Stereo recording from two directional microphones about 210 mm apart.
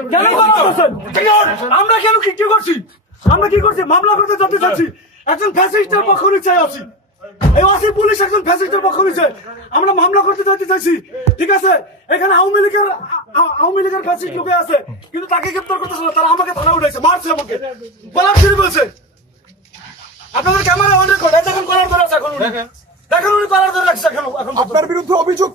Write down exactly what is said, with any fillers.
কেন করছেন? আমরা কেন কি কি করছি? আমরা কি করছি? মামলা করতে যেতে চাচ্ছি, একজন ফ্যাসিস্টের পক্ষ নিচ্ছে আছি, এই ওসি পুলিশ একজন ফ্যাসিস্টের পক্ষ নিচ্ছে, আমরা মামলা করতে যেতে চাইছি। ঠিক আছে, এখানে আওয়ামী লীগের আওয়ামী লীগের ফ্যাসিস্ট লোকে আছে, কিন্তু তাকে গ্রেপ্তার করতেছে না, তারা আমাকে থানা উঠাইছে, মারছে, আমাকে গলার ছিঁড়ে বলছে। আপনাদের ক্যামেরা অন রেকর্ড, দেখুন কলার ধরে আছে, এখন দেখেন উনি কলার ধরে রাখছে। এখন আপনার বিরুদ্ধে অভিযোগ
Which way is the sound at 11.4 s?
45° left (ahead or behind).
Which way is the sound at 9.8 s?
40° left (ahead or behind).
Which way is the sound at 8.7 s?
25° left (ahead or behind).